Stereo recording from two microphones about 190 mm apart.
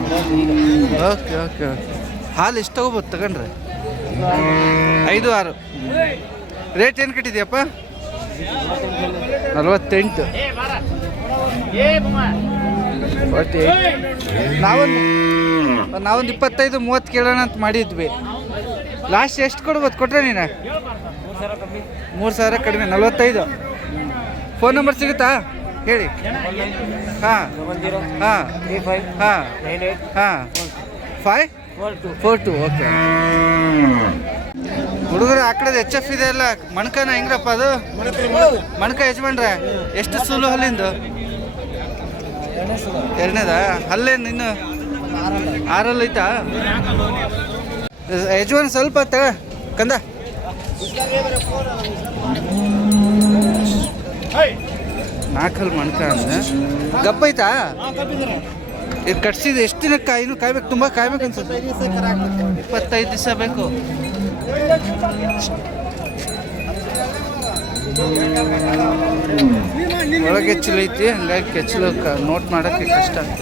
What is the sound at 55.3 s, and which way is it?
Speech, 5° left (ahead or behind).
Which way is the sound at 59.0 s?
10° left (ahead or behind).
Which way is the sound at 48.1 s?
15° left (ahead or behind).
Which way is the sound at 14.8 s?
50° left (ahead or behind).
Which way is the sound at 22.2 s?
5° right (ahead or behind).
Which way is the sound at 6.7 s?
10° left (ahead or behind).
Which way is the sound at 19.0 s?
5° left (ahead or behind).